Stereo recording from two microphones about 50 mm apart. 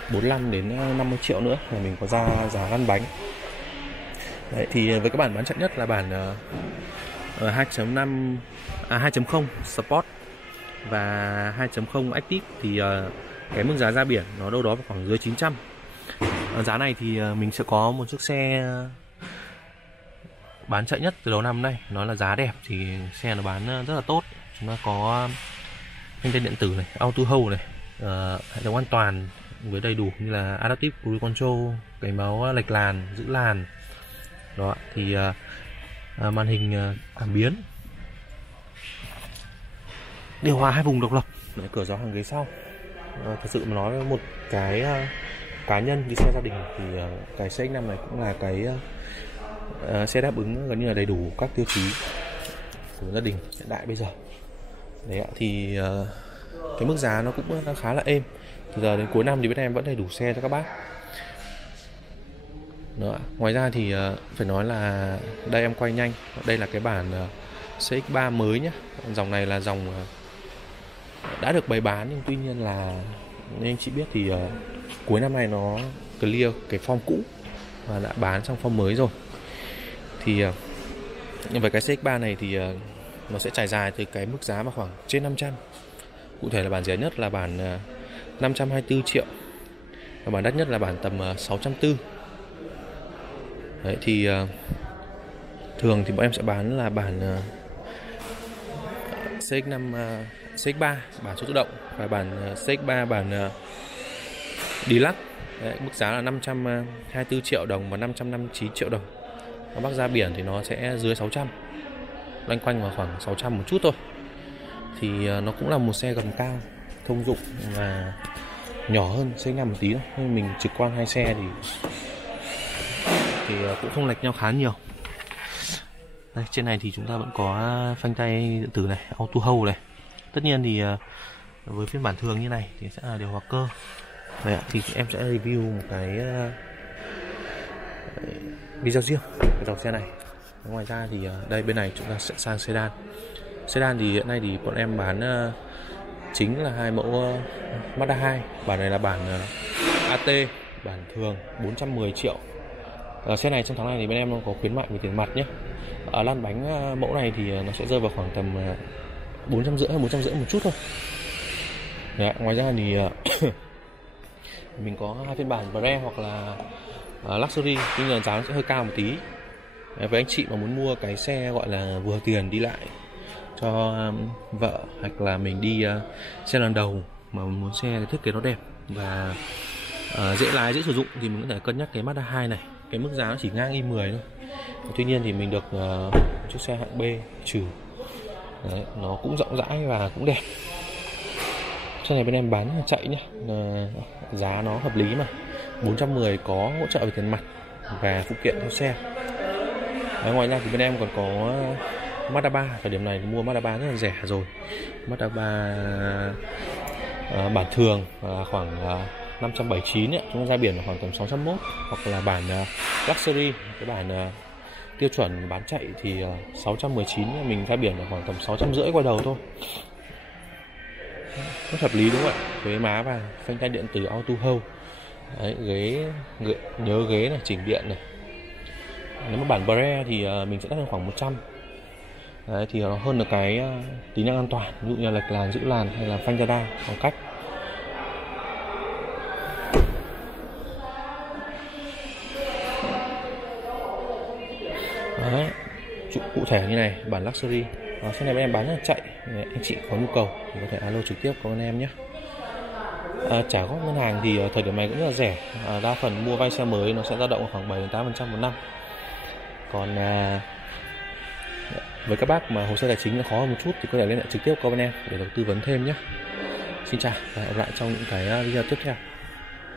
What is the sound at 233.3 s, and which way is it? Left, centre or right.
Speech, right.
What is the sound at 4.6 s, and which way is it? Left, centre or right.
Speech, right.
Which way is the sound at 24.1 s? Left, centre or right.
Right.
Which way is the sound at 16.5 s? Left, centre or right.
Right.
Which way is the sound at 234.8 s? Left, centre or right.
Right.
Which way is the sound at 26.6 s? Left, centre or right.
Right.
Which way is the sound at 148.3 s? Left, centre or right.
Right.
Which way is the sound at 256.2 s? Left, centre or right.
Right.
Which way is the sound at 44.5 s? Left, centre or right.
Right.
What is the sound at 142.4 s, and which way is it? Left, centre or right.
Speech, right.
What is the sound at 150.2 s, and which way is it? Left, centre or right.
Speech, right.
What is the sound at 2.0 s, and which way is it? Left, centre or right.
Speech, right.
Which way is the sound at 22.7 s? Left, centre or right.
Right.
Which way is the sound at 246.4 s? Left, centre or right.
Right.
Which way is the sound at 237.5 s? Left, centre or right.
Right.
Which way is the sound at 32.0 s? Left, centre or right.
Right.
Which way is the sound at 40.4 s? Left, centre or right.
Right.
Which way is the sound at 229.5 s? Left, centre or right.
Right.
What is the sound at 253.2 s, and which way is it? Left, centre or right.
Speech, right.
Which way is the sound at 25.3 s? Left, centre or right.
Centre.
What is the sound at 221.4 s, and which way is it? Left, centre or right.
Speech, centre.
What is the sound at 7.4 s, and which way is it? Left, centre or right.
Speech, right.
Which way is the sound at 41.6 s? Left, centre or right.
Right.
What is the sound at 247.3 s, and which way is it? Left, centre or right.
A man's voice, right.